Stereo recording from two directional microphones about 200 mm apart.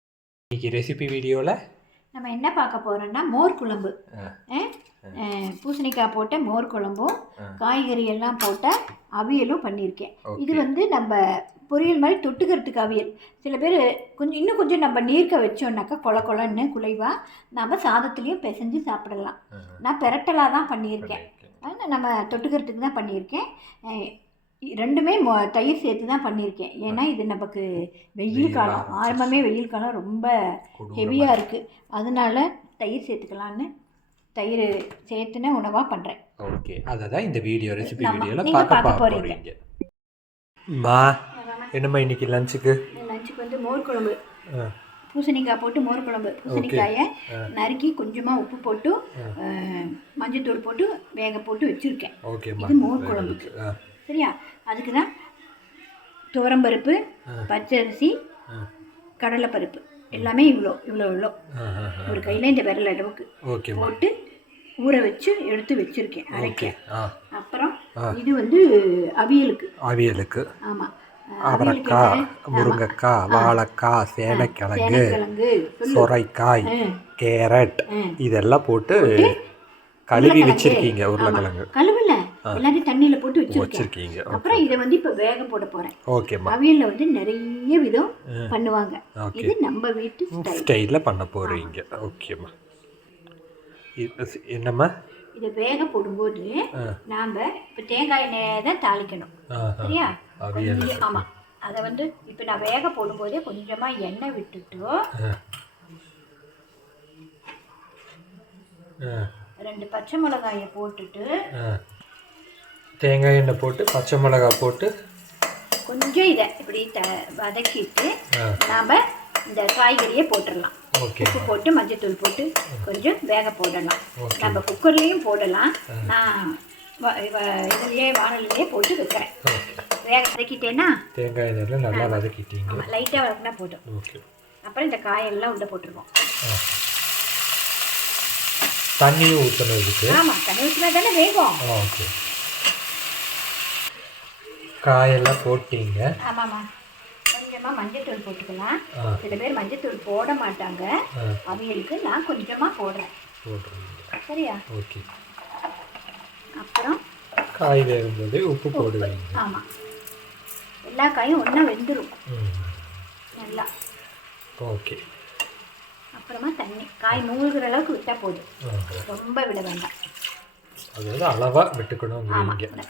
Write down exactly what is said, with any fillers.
இன்னைக்கு ரெசிபி வீடியோவில் நம்ம என்ன பார்க்க போகிறோம்னா மோர் குழம்பு. பூசணிக்காய் போட்ட மோர் குழம்பும் காய்கறி எல்லாம் போட்ட அவியலும் பண்ணியிருக்கேன். இது வந்து நம்ம பொரியல் மாதிரி தொட்டுக்கிறதுக்கு அவியல். சில பேர் கொஞ்சம் இன்னும் கொஞ்சம் நம்ம நீர்க்க வச்சோன்னாக்கா கொல கொலன்னு குலைவாக நம்ம சாதத்துலேயும் பிசைஞ்சு சாப்பிடலாம். நான் பெரட்டலாக தான் பண்ணியிருக்கேன். நம்ம தொட்டுக்கிறதுக்கு தான் பண்ணியிருக்கேன். ரெண்டுமே மொ தயிர் சேர்த்து தான் பண்ணியிருக்கேன். ஏன்னா இது நமக்கு வெயில் காலம், ஆரம்பமே வெயில் காலம் ரொம்ப ஹெவியாக இருக்குது. அதனால தயிர் சேர்த்துக்கலான்னு தயிர் சேர்த்துன உணவாக பண்ணுறேன். ஓகே, அதை தான் இந்த வீடியோ ரெசிபி வீடியோவில் பார்க்க போகிறீங்க. மா என்னம்மா இன்னைக்கு லஞ்சுக்கு? லஞ்சுக்கு வந்து மோர் குழம்பு, பூசணிக்காய் போட்டு மோர் குழம்பு. பூசணிக்காயை நறுக்கி கொஞ்சமாக உப்பு போட்டு மஞ்சத்தூள் போட்டு வேக போட்டு வச்சுருக்கேன். இது மோர் குழம்புக்கு. சரியா? அதுக்கு தான் துவரம்பருப்பு, பச்சரிசி, கடலைப்பருப்பு எல்லாமே இவ்வளோ இவ்வளோ இவ்வளோ ஒரு கையில் இந்த விரல் அளவுக்கு போட்டு ஊற வச்சு எடுத்து வச்சுருக்கேன் அரைக்க. அப்புறம் இது வந்து அவியலுக்கு அவியலுக்கு ஆமாம் அவரைக்காய், முருங்கைக்காய், வாழைக்காய், சேனைக்கிழங்கு, சொரைக்காய், கேரட் இதெல்லாம் போட்டு கழுவி வச்சிருக்கீங்க. உருளைக்கிழங்கு கழுவுல எல்லாத்தையும் தண்ணியில போட்டு வச்சிருக்கீங்க. அப்புறம் இதை வந்து இப்ப வேக போட போறேன். ஓகேம்மா. அவியல்ல வந்து நிறைய விதம் பண்ணுவாங்க. இது நம்ம வீட்டு ஸ்டைல்ல பண்ண போறீங்க. ஓகேம்மா. என்னம்மா இதை வேக போடும்போது நாம இப்போ தேங்காய் எண்ணெய் தான் தாளிக்கணும். சரியா? ஆமாம். அதை வந்து இப்போ நான் வேக போடும்போதே கொஞ்சமாக எண்ணெய் விட்டுட்டு ரெண்டு பச்சை மிளகாயை போட்டுட்டு தேங்காய் எண்ணெய் போட்டு பச்சை மிளகாய் போட்டு கொஞ்சம் இதை இப்படி த வதக்கிட்டு நாம் இந்த காய்கறியை போட்டுடலாம். உப்பு போட்டு மஞ்சத்தூள் போட்டு கொஞ்சம் வேக போடலாம். நம்ம குக்கர்லேயும் போடலாம். நான் இதுலேயே வானலிலேயே போட்டு வைக்கிறேன். வேக வதக்கிட்டேன்னா தேங்காய் எண்ணெயில் நல்லா வதக்கிட்டீங்க. லைட்டாக வதக்கினா போதும். அப்புறம் இந்த காயெல்லாம் உள்ளே போட்டுருவோம். தண்ணியும் ஊற்றணும் இதுக்கு. ஆமாம், தண்ணி ஊற்றினா தானே வேகும். ஓகே. காயெல்லாம் போட்டீங்க. ஆமாம்மா. கொஞ்சமாக மஞ்சத்தூள் போட்டுக்கலாம். சில பேர் மஞ்சத்தூள் போட மாட்டாங்க அவியலுக்கு. நான் கொஞ்சமாக போடுறேன். சரியா? ஓகே. அப்புறம் காய் வேகும்போது உப்பு போடுவீங்க. ஆமாம், எல்லா காயும் ஒன்றா வெந்துடும் நல்லா. ஓகே. அப்புறமா தண்ணி காய் மூழ்கிற அளவுக்கு விட்டால் போதும். ரொம்ப விட வேண்டாம். அதாவது அளவாக விட்டுக்கணும்.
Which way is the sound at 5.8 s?
30° left (ahead or behind).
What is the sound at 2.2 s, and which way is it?
A woman's voice, 20° left (ahead or behind).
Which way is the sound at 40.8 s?
Centre (ahead or behind).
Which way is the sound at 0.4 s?
Centre (ahead or behind).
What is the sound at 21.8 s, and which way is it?
A woman's voice, 20° left (ahead or behind).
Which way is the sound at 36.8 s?
Centre (ahead or behind).